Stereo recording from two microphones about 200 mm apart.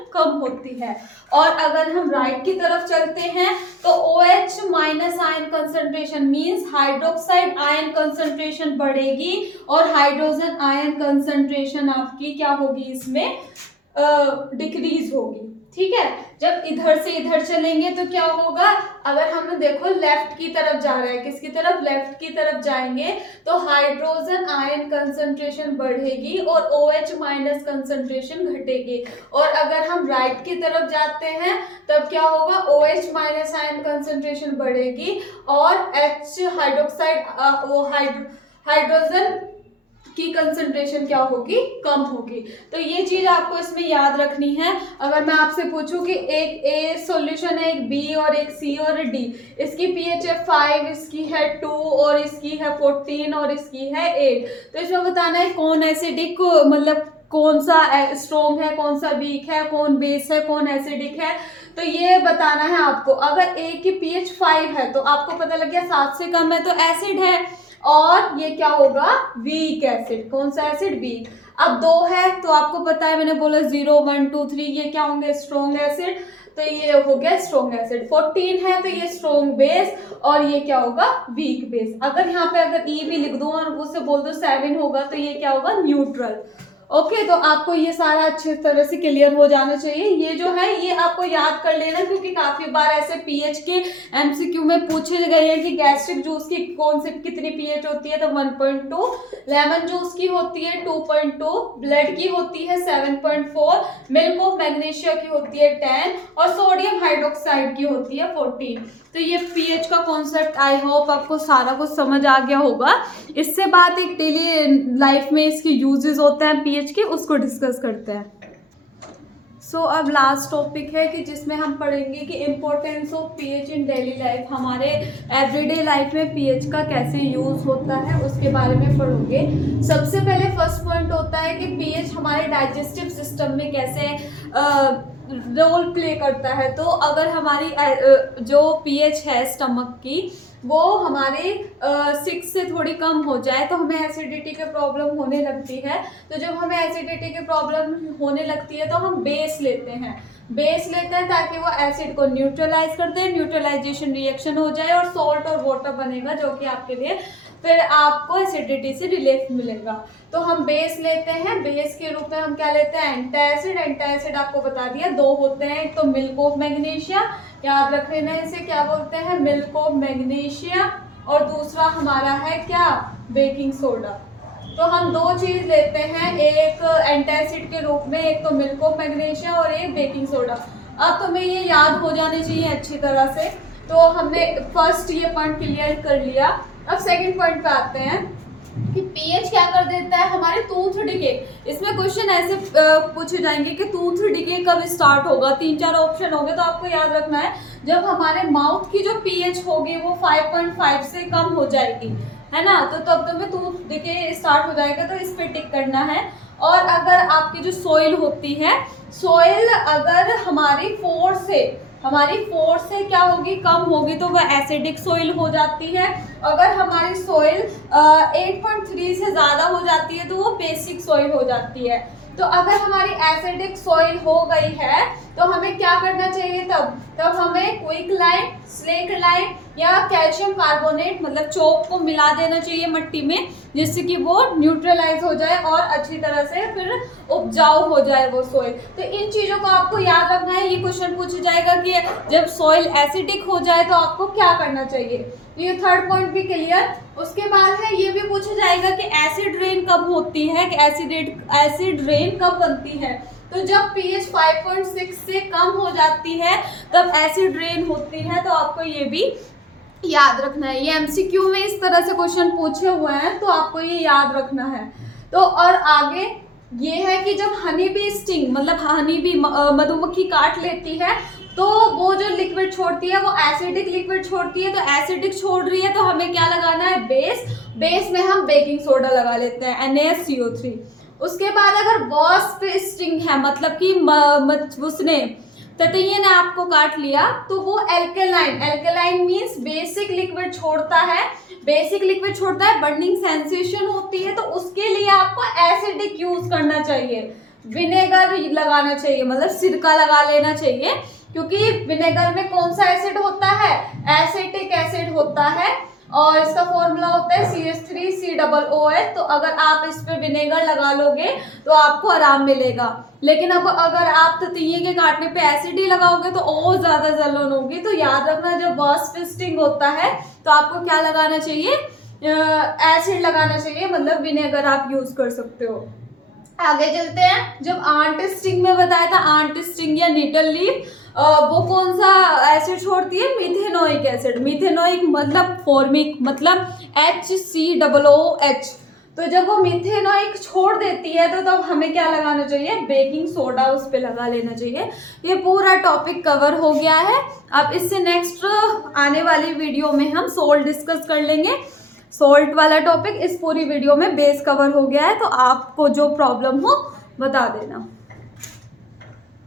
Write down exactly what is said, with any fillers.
कम होती है। और अगर हम राइट की तरफ चलते हैं तो OH minus ion concentration means hydroxide ion concentration बढ़ेगी और हाइड्रोजन आयन कंसंट्रेशन आपकी क्या होगी, इसमें डिक्रीज होगी। ठीक है, जब इधर से इधर चलेंगे तो क्या होगा, अगर हम देखो लेफ्ट की तरफ जा रहे हैं, किसकी तरफ, लेफ्ट की तरफ जाएंगे तो हाइड्रोजन आयन कंसंट्रेशन बढ़ेगी और OH माइनस कंसंट्रेशन घटेगी। और अगर हम राइट की तरफ जाते हैं तब क्या होगा, OH माइनस आयन कंसंट्रेशन बढ़ेगी और H हाइड्रोक्साइड हाइड्रोजन की कंसंट्रेशन क्या होगी, कम होगी। तो ये चीज आपको इसमें याद रखनी है। अगर मैं आपसे पूछूं कि एक ए सॉल्यूशन है, एक बी और एक सी और डी, इसकी पीएच है फाइव, इसकी है टू और इसकी है फोर्टीन और इसकी है एट, तो इसमें बताना है कौन एसिडिक, मतलब कौन सा स्ट्रॉन्ग है, कौन सा वीक है, कौन बेस है, कौन एसिडिक है, तो ये बताना है आपको। अगर ए की पीएच फाइव है तो आपको पता लग गया सात से कम है तो एसिड है, और ये क्या होगा, वीक एसिड। कौन सा एसिड, वीक। अब दो है तो आपको पता है, मैंने बोला जीरो वन टू थ्री, ये क्या होंगे, स्ट्रॉन्ग एसिड, तो ये हो गया स्ट्रॉन्ग एसिड। फोर्टीन है तो ये स्ट्रॉन्ग बेस और ये क्या होगा, वीक बेस। अगर यहाँ पे अगर ई भी लिख दो और उससे बोल दो सेवन होगा तो ये क्या होगा, न्यूट्रल। ओके, तो आपको ये सारा अच्छी तरह से क्लियर हो जाना चाहिए। ये जो है ये आपको याद कर लेना, क्योंकि काफी बार ऐसे पीएच के एमसीक्यू में पूछे गए हैं कि गैस्ट्रिक जूस की कौन सी कितनी पीएच होती है, तो one point two, lemon juice की होती है टू पॉइंट टू, ब्लड की होती है seven point four, milk of magnesia की होती है टेन और सोडियम हाइड्रोक्साइड की होती है फोर्टीन। तो ये पीएच का कॉन्सेप्ट आई होप आपको सारा कुछ समझ आ गया होगा। इससे बात एक डेली लाइफ में इसके यूजेस होते हैं पीएच के, उसको डिस्कस करते हैं। सो so, अब लास्ट टॉपिक है कि जिसमें हम पढ़ेंगे कि importance of pH in daily life, हमारे एवरीडे लाइफ में पीएच का कैसे यूज़ होता है उसके बारे में पढ़ोगे। सबसे पहले फर्स्ट पॉइंट होता है कि पीएच हमारे डाइजेस्टिव सिस्टम में कैसे आ, रोल प्ले करता है। तो अगर हमारी जो पीएच है स्टमक की वो हमारे सिक्स से थोड़ी कम हो जाए तो हमें एसिडिटी के प्रॉब्लम होने लगती है। तो जब हमें एसिडिटी के प्रॉब्लम होने लगती है तो हम बेस लेते हैं बेस लेते हैं ताकि वो एसिड को न्यूट्रलाइज कर दे, न्यूट्रलाइजेशन रिएक्शन हो जाए और सॉल्ट और वाटर बनेगा जो कि आपके लिए फिर आपको एसिडिटी से रिलीफ मिलेगा। तो हम बेस लेते हैं, बेस के रूप में हम क्या लेते हैं, एंटासिड। एंटासिड आपको बता दिया दो होते हैं, एक तो मिल्क ऑफ मैग्नीशिया, याद रख लेना इसे क्या बोलते हैं, मिल्क ऑफ मैग्नीशिया, और दूसरा हमारा है क्या, बेकिंग सोडा। तो हम दो चीज लेते हैं, एक एंटासिड के रूप में, एक तो मिल्क ऑफ मैग्नीशिया और एक बेकिंग सोडा। अब तुम्हें ये याद हो जाने चाहिए अच्छी तरह से। तो हमने फर्स्ट ये पॉइंट क्लियर कर लिया। अब सेकंड पॉइंट पे आते हैं कि पीएच क्या कर देता है हमारे टूथ डिके। इसमें क्वेश्चन ऐसे पूछे जाएंगे कि टूथ डिके कब स्टार्ट होगा, तीन चार ऑप्शन होंगे तो आपको याद रखना है जब हमारे माउथ की जो पीएच होगी वो फाइव पॉइंट फाइव से कम हो जाएगी, है ना, तो तब तो में टूथ डिके स्टार्ट हो जाएगा, तो इस पे टिक करना है। और अगर आपकी जो सोइल होती है, सोइल अगर हमारी फोर से हमारी फोर से क्या होगी, कम होगी, तो वह एसिडिक सोइल हो जाती है। अगर हमारी सोइल एट पॉइंट थ्री से ज़्यादा हो जाती है तो वो बेसिक सोइल हो जाती है। तो अगर हमारी एसिडिक सोइल हो गई है तो हमें क्या करना चाहिए, तब तब हमें क्विकलाइम, स्लेकलाइम या कैल्शियम कार्बोनेट मतलब चौक को मिला देना चाहिए मिट्टी में, जिससे कि वो न्यूट्रलाइज हो जाए और अच्छी तरह से फिर उपजाऊ हो जाए वो सोइल। तो इन चीज़ों को आपको याद रखना है। ये क्वेश्चन पूछा जाएगा कि जब सोइल एसिडिक हो जाए तो आपको क्या करना चाहिए। ये थर्ड पॉइंट भी क्लियर। उसके बाद है ये भी पूछा जाएगा कि एसिड रेन कब होती है, कि एसिड एसिड रेन कब बनती है। तो जब पीएच फाइव पॉइंट सिक्स से कम हो जाती है तब एसिड रेन होती है, तो आपको ये भी याद रखना है। ये एमसीक्यू में इस तरह से क्वेश्चन पूछे हुए हैं तो आपको ये याद रखना है। तो और आगे ये है कि जब हनी बी स्टिंग मतलब हनी बी मधुमक्खी काट लेती है तो वो जो लिक्विड छोड़ती है वो एसिडिक लिक्विड छोड़ती है। तो एसिडिक छोड़ रही है तो हमें क्या लगाना है, बेस। बेस में हम बेकिंग सोडा लगा लेते हैं, N A S C O three. उसके बाद अगर वॉस्प स्टिंग है मतलब कि उसने ततैया ने आपको काट लिया तो वो alkaline alkaline means basic liquid छोड़ता है बेसिक लिक्विड छोड़ता है बर्निंग सेंसेशन होती है, तो उसके लिए आपको एसिडिक यूज करना चाहिए, विनेगर लगाना चाहिए, मतलब सिरका लगा लेना चाहिए, क्योंकि विनेगर में कौन सा एसिड होता है, एसिटिक एसिड होता है और इसका फॉर्मूला होता है C H three C double O H. तो अगर आप इस पे विनेगर लगा लोगे तो आपको आराम मिलेगा। लेकिन अब अगर आप ततैये के काटने पे एसिड ही लगाओगे तो और ज़्यादा जलन होगी। तो याद रखना जब वॉस्प स्टिंग होता है तो आपको क्या लगाना चाहिए, एसिड लगाना चाहिए, मतलब विनेगर आप यूज़ कर सकते हो। आगे चलते हैं। जब आंट स्टिंग में बताया था, आंट स्टिंग या निटल लीफ वो कौन सा एसिड छोड़ती है, मिथेनोइक एसिड। मिथेनोइक मतलब फॉर्मिक मतलब H C double O H. तो जब वो मिथेनोइक छोड़ देती है तो तब हमें क्या लगाना चाहिए, बेकिंग सोडा उस पर लगा लेना चाहिए। ये पूरा टॉपिक कवर हो गया है। अब इससे नेक्स्ट आने वाली वीडियो में हम सोल्ट डिस्कस कर लेंगे। सोल्ट वाला टॉपिक इस पूरी वीडियो में बेस कवर हो गया है, तो आपको जो प्रॉब्लम हो बता देना।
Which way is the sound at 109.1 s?
35° left (ahead or behind).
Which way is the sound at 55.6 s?
30° left (ahead or behind).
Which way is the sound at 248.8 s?
35° left (ahead or behind).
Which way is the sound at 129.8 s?
10° left (ahead or behind).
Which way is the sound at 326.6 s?
5° left (ahead or behind).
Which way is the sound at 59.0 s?
15° left (ahead or behind).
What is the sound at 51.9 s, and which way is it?
A woman's voice, centre (ahead or behind).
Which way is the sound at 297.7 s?
5° left (ahead or behind).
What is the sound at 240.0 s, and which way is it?
A woman's voice, 25° left (ahead or behind).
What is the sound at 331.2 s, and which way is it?
Child singing, 25° left (ahead or behind).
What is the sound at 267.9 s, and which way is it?
A woman's voice, 20° left (ahead or behind).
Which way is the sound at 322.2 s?
25° left (ahead or behind).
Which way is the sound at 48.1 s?
Centre (ahead or behind).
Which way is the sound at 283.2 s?
25° left (ahead or behind).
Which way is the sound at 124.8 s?
25° left (ahead or behind).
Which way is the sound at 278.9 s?
15° left (ahead or behind).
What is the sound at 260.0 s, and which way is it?
A woman's voice, centre (ahead or behind).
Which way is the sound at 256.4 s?
25° left (ahead or behind).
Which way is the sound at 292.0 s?
15° left (ahead or behind).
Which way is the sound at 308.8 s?
Centre (ahead or behind).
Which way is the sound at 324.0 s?
5° left (ahead or behind).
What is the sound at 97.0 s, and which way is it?
A woman's voice, 15° left (ahead or behind).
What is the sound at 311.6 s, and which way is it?
A woman's voice, 20° left (ahead or behind).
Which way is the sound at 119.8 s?
10° left (ahead or behind).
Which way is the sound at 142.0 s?
20° left (ahead or behind).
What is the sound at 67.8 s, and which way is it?
A woman's voice, 15° left (ahead or behind).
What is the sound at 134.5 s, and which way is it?
A woman's voice, 20° left (ahead or behind).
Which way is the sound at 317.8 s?
20° left (ahead or behind).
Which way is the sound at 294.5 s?
10° left (ahead or behind).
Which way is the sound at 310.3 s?
20° left (ahead or behind).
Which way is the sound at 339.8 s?
5° left (ahead or behind).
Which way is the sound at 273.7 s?
15° left (ahead or behind).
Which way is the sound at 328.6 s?
15° left (ahead or behind).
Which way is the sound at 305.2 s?
Centre (ahead or behind).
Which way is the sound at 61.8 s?
5° left (ahead or behind).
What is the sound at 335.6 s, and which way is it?
A woman's voice, 20° left (ahead or behind).